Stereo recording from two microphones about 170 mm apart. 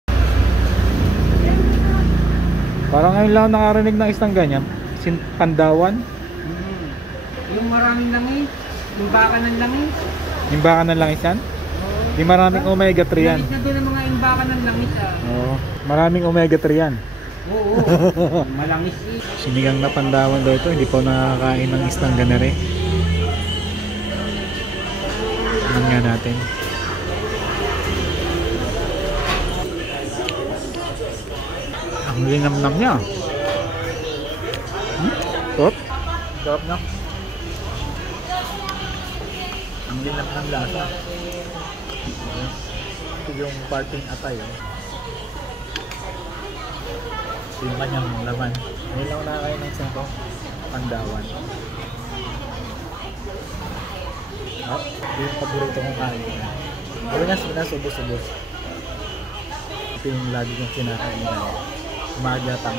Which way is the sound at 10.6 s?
5° right (ahead or behind).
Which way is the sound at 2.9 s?
15° right (ahead or behind).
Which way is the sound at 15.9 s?
15° left (ahead or behind).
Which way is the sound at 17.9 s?
15° left (ahead or behind).